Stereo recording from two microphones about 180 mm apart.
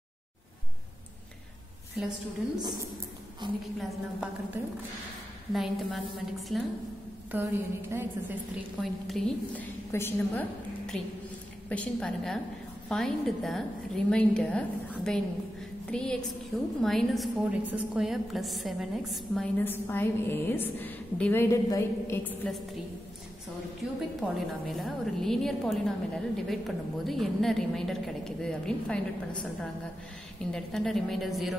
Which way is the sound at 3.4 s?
25° right (ahead or behind).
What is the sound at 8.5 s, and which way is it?
A woman's voice, 5° right (ahead or behind).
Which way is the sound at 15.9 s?
5° left (ahead or behind).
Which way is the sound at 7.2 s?
10° right (ahead or behind).